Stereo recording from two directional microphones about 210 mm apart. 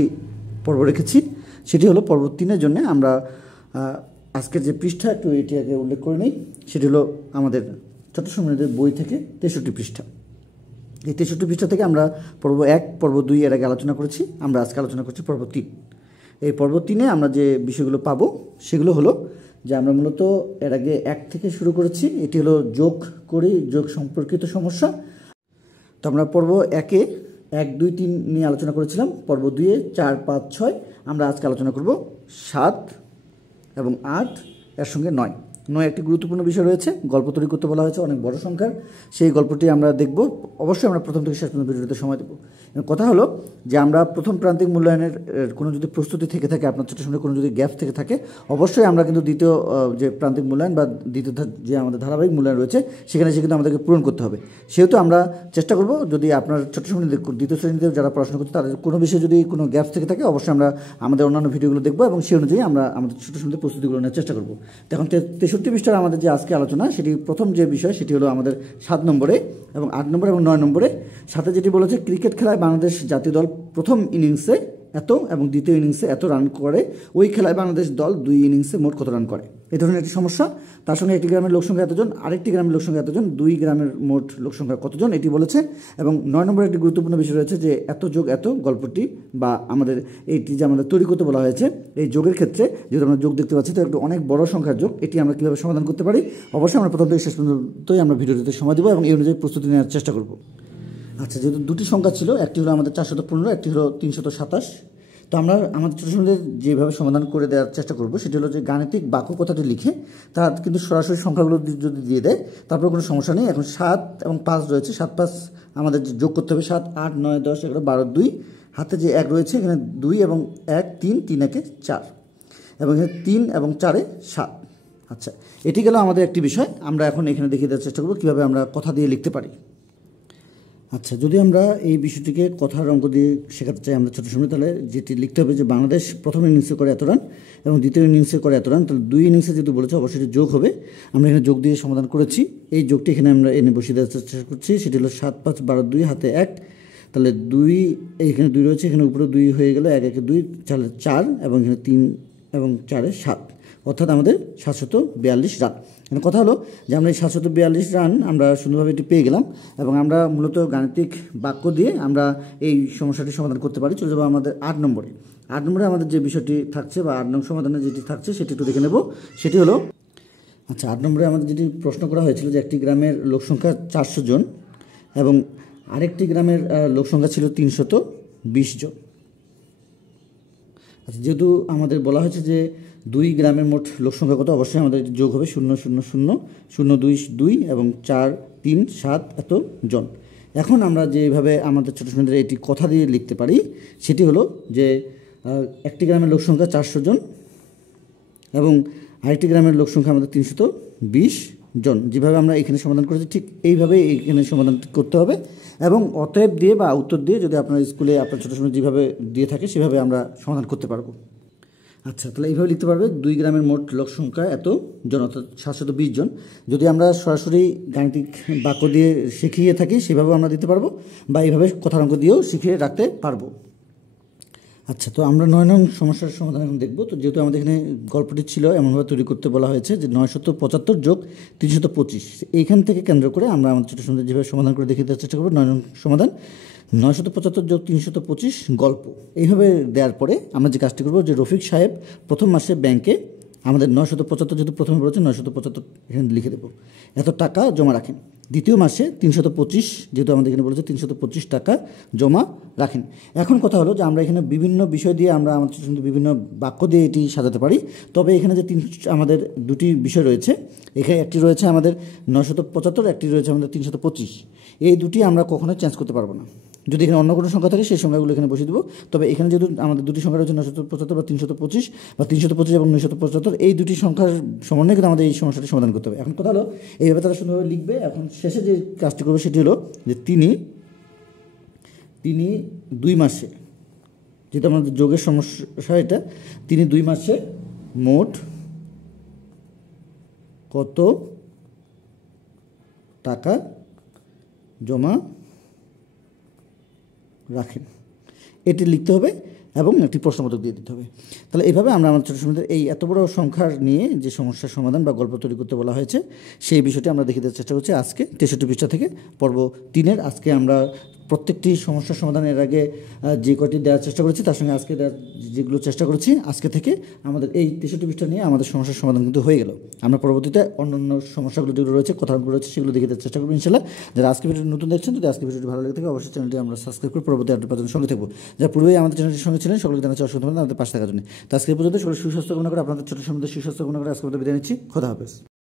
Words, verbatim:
পর্ব রেখেছি, সেটি হলো পর্ব তিনের জন্য আমরা আজকের যে পৃষ্ঠা একটু এটি আগে উল্লেখ করে নিই। সেটি হলো আমাদের চট্টসমৃদ্ধের বই থেকে তেষট্টি পৃষ্ঠা। এই তেষট্টি পৃষ্ঠা থেকে আমরা পর্ব এক পর্ব দুই এর আগে আলোচনা করেছি, আমরা আজকে আলোচনা করছি পর্ব তিন। এই পর্ব তিনে আমরা যে বিষয়গুলো পাবো সেগুলো হলো যে আমরা মূলত এর আগে এক থেকে শুরু করেছি, এটি হলো যোগ করি, যোগ সম্পর্কিত সমস্যা। তো আমরা পর্ব একে এক দুই তিন নিয়ে আলোচনা করেছিলাম, পর্ব দুইয়ে চার পাঁচ ছয়, আমরা আজকে আলোচনা করব সাত এবং আট, এর সঙ্গে নয়। নয় একটি গুরুত্বপূর্ণ বিষয় রয়েছে, গল্প তৈরি করতে বলা হয়েছে অনেক বড় সংখ্যার, সেই গল্পটি আমরা দেখব। অবশ্যই আমরা প্রথম থেকে শেষ পর্যন্ত ভিডিওতে সময় দেবো। কথা হলো যে আমরা প্রথম প্রান্তিক মূল্যায়নের কোনো যদি প্রস্তুতি থেকে থাকে, আপনার ছোটো সময় কোনো যদি গ্যাপ থেকে থাকে, অবশ্যই আমরা কিন্তু দ্বিতীয় যে প্রান্তিক মূল্যায়ন বা দ্বিতীয় যে আমাদের ধারাবাহিক মূল্যায়ন রয়েছে সেখানে সে কিন্তু আমাদেরকে পূরণ করতে হবে। সেহেতু আমরা চেষ্টা করব, যদি আপনার ছোটো সময় দ্বিতীয় শ্রেণীতে যারা পড়াশোনা করছে তাদের কোনো বিষয়ে যদি কোনো গ্যাপ থেকে থাকে, অবশ্যই আমরা আমাদের অন্যান্য ভিডিওগুলো দেখবো এবং সেই অনুযায়ী আমরা আমাদের ছোটো সময় প্রস্তুতিগুলো নেওয়ার চেষ্টা করবো। এখন তেষট্টি পৃষ্ঠার আমাদের যে আজকে আলোচনা, সেটি প্রথম যে বিষয় সেটি হলো আমাদের সাত নম্বরে এবং আট নম্বরে এবং নয় নম্বরে। সাথে যেটি বলেছে, ক্রিকেট খেলায় বাংলাদেশ জাতীয় দল প্রথম ইনিংসে এত এবং দ্বিতীয় ইনিংসে এত রান করে, ওই খেলায় বাংলাদেশ দল দুই ইনিংসে মোট কত রান করে। এই ধরনের একটি সমস্যা। তার সঙ্গে একটি গ্রামের লোকসংখ্যা এতজন, আরেকটি গ্রামের লোকসংখ্যা এতজন, দুই গ্রামের মোট লোকসংখ্যা কতজন এটি বলেছে। এবং নয় নম্বরে একটি গুরুত্বপূর্ণ বিষয় রয়েছে যে এত যোগ এত গল্পটি বা আমাদের এইটি যে আমাদের তৈরি করতে বলা হয়েছে, এই যোগের ক্ষেত্রে যেহেতু আমরা যোগ দেখতে পাচ্ছি তো একটু অনেক বড় সংখ্যার যোগ, এটি আমরা কীভাবে সমাধান করতে পারি, অবশ্যই আমরা প্রথম থেকে শেষ পর্যন্তই আমরা ভিডিওটিতে সময় দেবো এবং এই অনুযায়ী প্রস্তুতি নেওয়ার চেষ্টা করব। আচ্ছা, যেহেতু দুটি সংখ্যা ছিল, একটি হলো আমাদের চারশত পনেরো, একটি হলো তিনশত সাতাশ। তো আমরা আমাদের ছোটো সময় যেভাবে সমাধান করে দেওয়ার চেষ্টা করবো সেটি হলো যে গাণিতিক বাক্য কথাটি লিখে তার কিন্তু সরাসরি সংখ্যাগুলো যদি দিয়ে দেয় তারপরে কোনো সমস্যা নেই। এখন সাত এবং পাঁচ রয়েছে, সাত পাঁচ আমাদের যোগ করতে হবে, সাত আট নয় দশ এগারো বারো, দুই হাতে যে এক রয়েছে এখানে দুই এবং এক তিন, তিন একে চার এবং এখানে তিন এবং চারে সাত। আচ্ছা, এটি গেল আমাদের একটি বিষয়। আমরা এখন এখানে দেখিয়ে দেওয়ার চেষ্টা করবো কীভাবে আমরা কথা দিয়ে লিখতে পারি। আচ্ছা, যদি আমরা এই বিষয়টিকে কথার অঙ্ক দিয়ে শেখাতে চাই আমরা ছোটো সময়, তাহলে যেটি লিখতে হবে যে বাংলাদেশ প্রথম ইনিংসে করে এত রান এবং দ্বিতীয় ইনিংসে করে এত রান, তাহলে দুই ইনিংসে যেহেতু বলেছে অবশ্যই যোগ হবে। আমরা এখানে যোগ দিয়ে সমাধান করেছি, এই যোগটি এখানে আমরা এনে বসিয়ে দেওয়ার চেষ্টা করছি। সেটি হলো সাত পাঁচ বারো, দুই হাতে এক, তাহলে দুই এইখানে দুই রয়েছে, এখানে উপরে দুই হয়ে গেল, এক একে দুই, তাহলে চার এবং এখানে তিন এবং চারে সাত, অর্থাৎ আমাদের সাতশত বিয়াল্লিশ রান। মানে কথা হলো যে আমরা এই সাতশত বিয়াল্লিশ রান আমরা সুন্দরভাবে এটি পেয়ে গেলাম এবং আমরা মূলত গাণিতিক বাক্য দিয়ে আমরা এই সমস্যাটি সমাধান করতে পারি। চলে যাবো আমাদের আট নম্বরে। আট নম্বরে আমাদের যে বিষয়টি থাকছে বা আট নং সমাধানে যেটি থাকছে সেটি একটু দেখে নেব। সেটি হলো, আচ্ছা, আট নম্বরে আমাদের যেটি প্রশ্ন করা হয়েছিল যে একটি গ্রামের লোকসংখ্যা চারশো জন এবং আরেকটি গ্রামের লোকসংখ্যা ছিল তিনশত বিশ জন। আচ্ছা, যেহেতু আমাদের বলা হয়েছে যে দুই গ্রামের মোট লোক সংখ্যা কত, অবশ্যই আমাদের যোগ হবে শূন্য শূন্য শূন্য শূন্য দুই দুই এবং চার তিন সাত এত জন। এখন আমরা যেভাবে আমাদের ছোটো ছোটোদের এটি কথা দিয়ে লিখতে পারি সেটি হলো যে একটি গ্রামের লোক সংখ্যা চারশো জন এবং আরেকটি গ্রামের লোক সংখ্যা আমাদের তিনশত বিশ জন। যেভাবে আমরা এখানে সমাধান করেছি ঠিক এইভাবে এইখানে সমাধান করতে হবে এবং অতএব দিয়ে বা উত্তর দিয়ে যদি আপনার স্কুলে আপনার ছোটো সময় যেভাবে দিয়ে থাকে সেভাবে আমরা সমাধান করতে পারবো। আচ্ছা, তাহলে এইভাবে লিখতে পারবে দুই গ্রামের মোট লোক সংখ্যা এত জন অর্থাৎ সাতশত বিশ জন। যদি আমরা সরাসরি গাণিতিক বাক্য দিয়ে শিখিয়ে থাকি সেভাবেও আমরা দিতে পারবো বা এইভাবে কথার অঙ্ক দিয়েও শিখিয়ে রাখতে পারবো। আচ্ছা, তো আমরা নয় নং সমস্যার সমাধান এখন দেখব। তো যেহেতু আমাদের এখানে গল্পটি ছিল এমনভাবে তৈরি করতে বলা হয়েছে যে নয়শত পঁচাত্তর যোগ তিনশত পঁচিশ, এইখান থেকে কেন্দ্র করে আমরা আমাদের ছোটো সময় যেভাবে সমাধান করে দেখিয়ে দেওয়ার চেষ্টা করবো। নয় নং সমাধান নয়শত পঁচাত্তর যোগ তিনশত পঁচিশ গল্প এইভাবে দেওয়ার পরে আমরা যে কাজটি করবো যে রফিক সাহেব প্রথম মাসে ব্যাংকে আমাদের নয়শত পঁচাত্তর যেহেতু প্রথমে বলেছে নয়শত পঁচাত্তর এখানে লিখে দেবো, এত টাকা জমা রাখেন। দ্বিতীয় মাসে তিনশত পঁচিশ যেহেতু আমাদের এখানে বলেছে তিনশত পঁচিশ টাকা জমা রাখেন। এখন কথা হলো যে আমরা এখানে বিভিন্ন বিষয় দিয়ে আমরা আমাদের বিভিন্ন বাক্য দিয়ে এটি সাজাতে পারি। তবে এখানে যে তিন আমাদের দুটি বিষয় রয়েছে, এখানে একটি রয়েছে আমাদের নয়শত পঁচাত্তর, একটি রয়েছে আমাদের তিনশত পঁচিশ, এই দুটি আমরা কখনোই চেঞ্জ করতে পারবো না। যদি এখানে অন্য কোনো সংখ্যা থাকে সেই সংখ্যাগুলো এখানে বসিয়ে দেবো। তবে এখানে যেহেতু আমাদের দুটি সংখ্যা রয়েছে নয়শত পঁচাত্তর বা তিনশত পঁচিশ বা তিনশত পঁচিশ এবং নয়শত পঁচাত্তর, এই দুটি সংখ্যার সমন্বয়ে কিন্তু আমাদের এই সমস্যাটি সমাধান করতে হবে। এখন কথা হলো এইভাবে তারা সুন্দরভাবে লিখবে। এখন শেষে যে কাজটি করবে সেটি হলো যে তিনি তিনি দুই মাসে, যেটা আমাদের যোগের সমস্যা এটা, তিনি দুই মাসে মোট কত টাকা জমা রাখেন এটি লিখতে হবে এবং একটি প্রশ্নবোধক দিয়ে দিতে হবে। তাহলে এইভাবে আমরা আমাদের ছোটো সময় এই এত বড় সংখ্যার নিয়ে যে সমস্যার সমাধান বা গল্প তৈরি করতে বলা হয়েছে সেই বিষয়টি আমরা দেখিয়ে দেওয়ার চেষ্টা করছি আজকে তেষট্টি পৃষ্ঠা থেকে পর্ব তিনের। আজকে আমরা প্রত্যেকটি সমস্যার সমাধানের আগে যে কয়টি দেওয়ার চেষ্টা করেছি তার সঙ্গে আজকে যেগুলো চেষ্টা করেছি আজকে থেকে আমাদের এই তেষট্টি পৃষ্ঠা নিয়ে আমাদের সমস্যার সমাধান কিন্তু হয়ে গেল। আমরা পরবর্তীতে অন্যান্য সমস্যাগুলো যেগুলো রয়েছে কথাগুলো রয়েছে সেগুলো দেখে দেওয়ার চেষ্টা করবো ইনশাআল্লাহ। যারা আজকে ভিডিওটি নতুন দেখছেন, যদি আজকে ভিডিওটি ভালো লেগে থাকে অবশ্যই চ্যানেলটি আমরা সাবস্ক্রাইব করে পরবর্তী আপডেট পাওয়ার জন্য সঙ্গে থাকবো। যারা পূর্বেই আমাদের চ্যানেলটির সঙ্গে ছিলেন সকলকে জানাচ্ছি অসংখ্য ধন্যবাদ আমাদের পাশে থাকার জন্য। তো আজকে পর্যন্ত সকল সুস্বাস্থ্য কামনা করে আপনাদের ছোটো সময় সুস্বাস্থ্য কামনা করে আজকে বিদায় নিচ্ছি। খোদা হাফেজ।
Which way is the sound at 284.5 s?
40° left (ahead or behind).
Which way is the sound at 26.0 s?
5° left (ahead or behind).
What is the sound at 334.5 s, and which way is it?
Speech, 10° right (ahead or behind).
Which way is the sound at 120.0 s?
15° left (ahead or behind).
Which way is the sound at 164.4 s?
10° left (ahead or behind).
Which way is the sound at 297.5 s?
40° left (ahead or behind).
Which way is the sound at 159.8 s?
10° left (ahead or behind).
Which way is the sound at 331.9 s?
10° left (ahead or behind).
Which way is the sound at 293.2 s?
35° left (ahead or behind).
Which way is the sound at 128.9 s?
5° left (ahead or behind).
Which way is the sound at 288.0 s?
45° left (ahead or behind).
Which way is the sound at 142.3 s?
45° left (ahead or behind).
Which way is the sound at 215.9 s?
20° left (ahead or behind).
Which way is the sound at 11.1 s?
5° left (ahead or behind).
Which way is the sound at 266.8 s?
45° left (ahead or behind).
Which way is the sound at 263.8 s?
25° left (ahead or behind).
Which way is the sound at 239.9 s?
35° left (ahead or behind).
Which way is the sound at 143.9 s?
45° left (ahead or behind).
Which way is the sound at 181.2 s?
40° left (ahead or behind).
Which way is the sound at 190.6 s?
50° left (ahead or behind).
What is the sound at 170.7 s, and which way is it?
A man's voice, 40° left (ahead or behind).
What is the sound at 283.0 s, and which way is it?
A man's voice, 40° left (ahead or behind).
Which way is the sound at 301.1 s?
40° left (ahead or behind).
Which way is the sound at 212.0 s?
10° left (ahead or behind).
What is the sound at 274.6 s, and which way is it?
A man's voice, 45° left (ahead or behind).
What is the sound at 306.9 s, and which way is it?
Speech, 35° left (ahead or behind).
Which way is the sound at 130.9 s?
35° left (ahead or behind).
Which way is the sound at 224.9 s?
45° left (ahead or behind).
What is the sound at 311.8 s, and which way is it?
Speech, 45° left (ahead or behind).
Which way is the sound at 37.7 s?
15° left (ahead or behind).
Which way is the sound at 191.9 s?
45° left (ahead or behind).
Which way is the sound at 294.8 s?
45° left (ahead or behind).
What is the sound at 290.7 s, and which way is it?
Speech, 45° left (ahead or behind).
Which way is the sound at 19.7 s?
15° left (ahead or behind).